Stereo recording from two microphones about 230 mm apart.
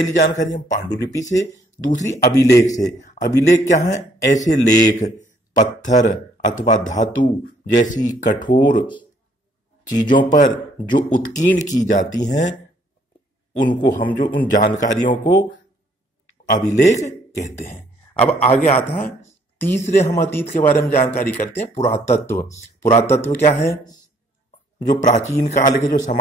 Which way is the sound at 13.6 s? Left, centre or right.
Left.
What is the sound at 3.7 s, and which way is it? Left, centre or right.
A man's voice, left.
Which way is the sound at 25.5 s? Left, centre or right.
Left.